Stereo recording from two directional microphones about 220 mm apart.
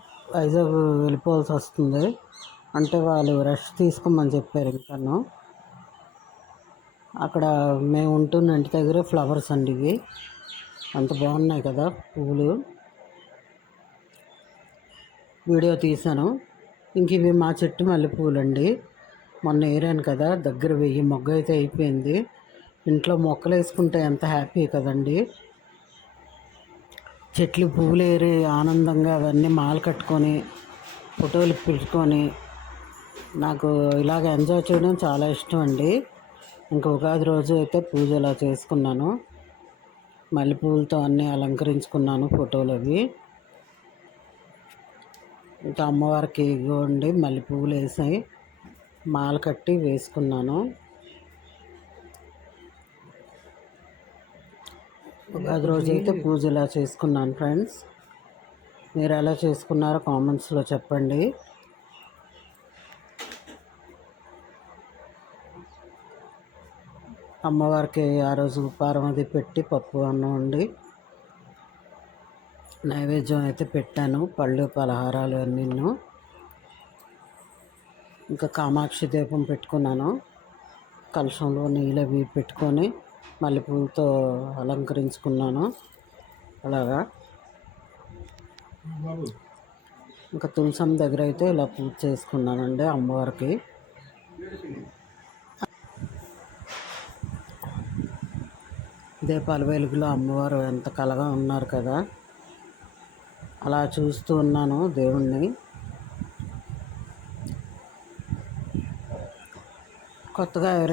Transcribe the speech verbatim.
వైజాగ్ వెళ్ళిపోవాల్సి వస్తుంది. అంటే వాళ్ళు రెస్ట్ తీసుకోమని చెప్పారు. ఇంకాను అక్కడ మేము ఉంటున్న ఇంటి దగ్గర ఫ్లవర్స్ అండి, ఇవి అంత బాగున్నాయి కదా పువ్వులు. వీడియో తీశాను. ఇంక ఇవి మా చెట్టు మల్లెపూలు అండి. మొన్న ఏరాను కదా, దగ్గర వెయ్యి మొగ్గ అయితే అయిపోయింది. ఇంట్లో మొక్కలు వేసుకుంటే ఎంత హ్యాపీ కదండి. చెట్లు పువ్వులు ఏరి ఆనందంగా అవన్నీ మాల కట్టుకొని ఫోటోలు పెట్టుకొని నాకు ఇలాగ ఎంజాయ్ చేయడం చాలా ఇష్టం అండి. ఇంకా ఉగాది రోజు అయితే పూజ అలా చేసుకున్నాను. మల్లెపూలతో అన్నీ అలంకరించుకున్నాను ఫోటోలు అవి. ఇంకా అమ్మవారికి ఇవ్వండి మల్లెపూలు వేసి మాల కట్టి వేసుకున్నాను. ఉగాది రోజు అయితే పూజ ఇలా చేసుకున్నాను ఫ్రెండ్స్. మీరు ఎలా చేసుకున్నారో కామెంట్స్లో చెప్పండి. అమ్మవారికి ఆ రోజు ఉపారం అది పెట్టి పప్పు అన్నం వండి నైవేద్యం అయితే పెట్టాను, పళ్ళు పలహారాలు అన్నీ. ఇంకా కామాక్షి దీపం పెట్టుకున్నాను. కలశంలో నీళ్ళు అవి పెట్టుకొని మల్లెపూలతో అలంకరించుకున్నాను. అలాగా ఇంకా తులసమ్మ దగ్గర అయితే ఇలా పూజ చేసుకున్నానండి అమ్మవారికి. దీపాల వెలుగులో అమ్మవారు ఎంత కలగా ఉన్నారు కదా, అలా చూస్తూ ఉన్నాను దేవుణ్ణి. కొత్తగా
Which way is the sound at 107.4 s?
25° left (ahead or behind).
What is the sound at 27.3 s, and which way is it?
Speech, 35° left (ahead or behind).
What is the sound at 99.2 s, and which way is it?
Speech, 25° left (ahead or behind).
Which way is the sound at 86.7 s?
20° left (ahead or behind).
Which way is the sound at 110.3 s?
20° left (ahead or behind).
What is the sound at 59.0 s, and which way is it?
Speech, 20° left (ahead or behind).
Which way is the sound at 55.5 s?
25° left (ahead or behind).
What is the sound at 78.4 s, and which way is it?
Speech, 20° left (ahead or behind).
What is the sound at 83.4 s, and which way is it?
Speech, 25° left (ahead or behind).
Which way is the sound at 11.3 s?
25° left (ahead or behind).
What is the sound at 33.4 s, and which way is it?
Speech, 25° left (ahead or behind).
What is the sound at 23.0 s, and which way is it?
Speech, 20° left (ahead or behind).